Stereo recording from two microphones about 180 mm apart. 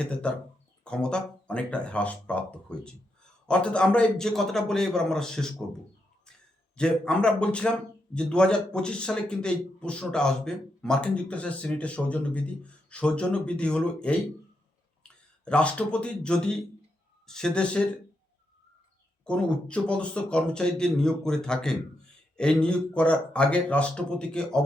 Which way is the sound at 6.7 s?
5° left (ahead or behind).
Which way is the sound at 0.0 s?
5° left (ahead or behind).